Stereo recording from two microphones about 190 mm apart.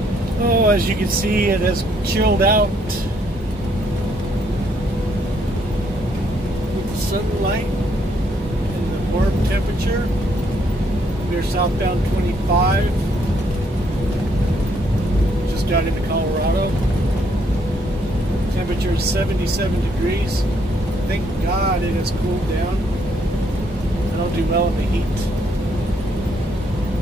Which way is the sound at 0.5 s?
50° right (ahead or behind).